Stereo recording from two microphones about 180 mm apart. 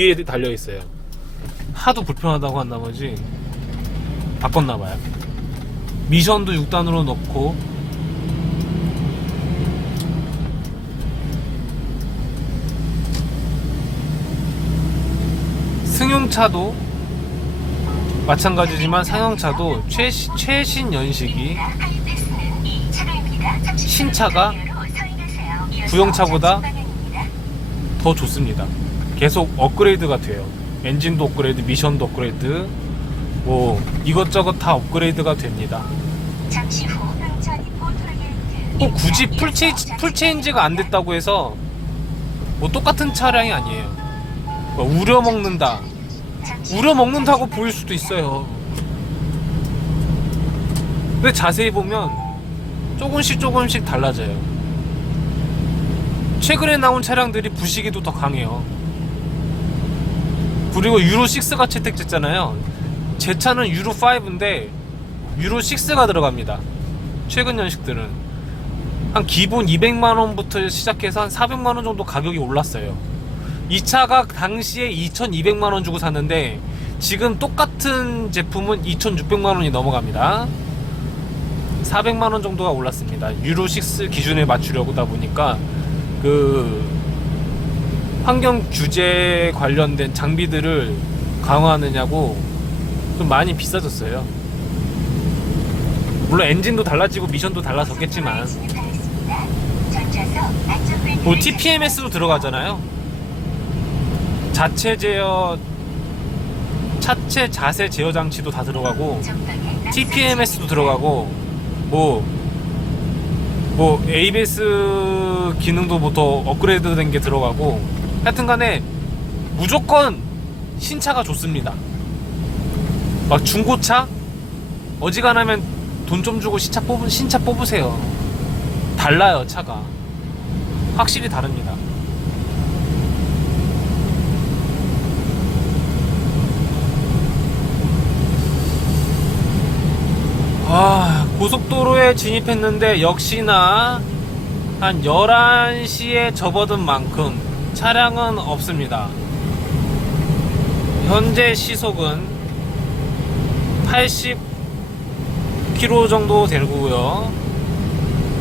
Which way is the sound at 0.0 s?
Centre (ahead or behind).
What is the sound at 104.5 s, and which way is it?
Speech, centre (ahead or behind).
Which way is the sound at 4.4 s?
Centre (ahead or behind).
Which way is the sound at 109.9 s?
Centre (ahead or behind).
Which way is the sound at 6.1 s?
Centre (ahead or behind).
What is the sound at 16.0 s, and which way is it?
Speech, centre (ahead or behind).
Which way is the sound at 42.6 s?
Centre (ahead or behind).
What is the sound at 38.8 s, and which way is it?
Speech, centre (ahead or behind).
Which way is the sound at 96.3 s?
10° left (ahead or behind).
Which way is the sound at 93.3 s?
Centre (ahead or behind).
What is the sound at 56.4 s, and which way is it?
Speech, centre (ahead or behind).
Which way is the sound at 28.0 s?
Centre (ahead or behind).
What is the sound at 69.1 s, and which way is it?
Speech, 5° right (ahead or behind).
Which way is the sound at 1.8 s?
5° left (ahead or behind).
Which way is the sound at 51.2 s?
5° left (ahead or behind).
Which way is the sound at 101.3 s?
Centre (ahead or behind).